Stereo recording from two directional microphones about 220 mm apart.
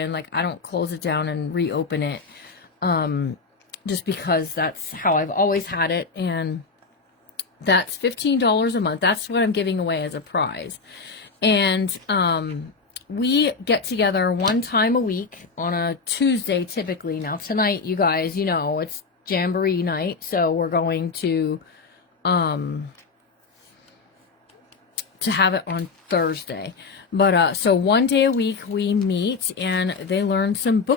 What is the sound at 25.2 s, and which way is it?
Speech, 50° left (ahead or behind).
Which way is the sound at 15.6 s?
40° left (ahead or behind).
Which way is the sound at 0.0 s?
50° left (ahead or behind).